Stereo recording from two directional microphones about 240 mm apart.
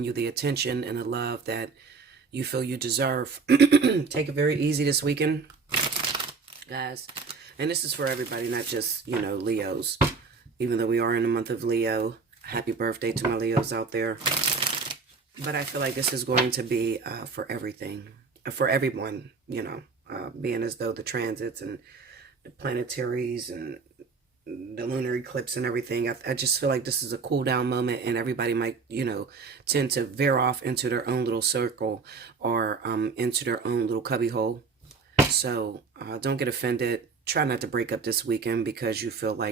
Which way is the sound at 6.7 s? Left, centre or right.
Right.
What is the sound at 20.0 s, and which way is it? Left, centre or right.
Speech, right.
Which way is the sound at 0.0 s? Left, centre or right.
Right.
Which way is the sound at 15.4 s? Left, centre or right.
Right.